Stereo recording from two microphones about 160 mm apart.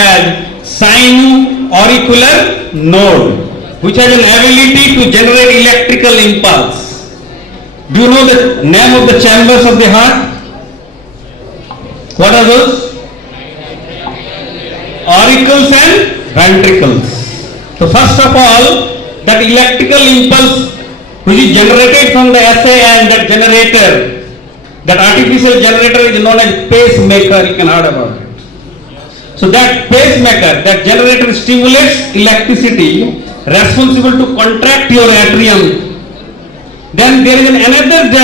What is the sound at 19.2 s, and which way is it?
A man's voice, 45° left (ahead or behind).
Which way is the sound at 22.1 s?
40° left (ahead or behind).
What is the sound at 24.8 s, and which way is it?
A man's voice, 40° left (ahead or behind).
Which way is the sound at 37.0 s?
40° left (ahead or behind).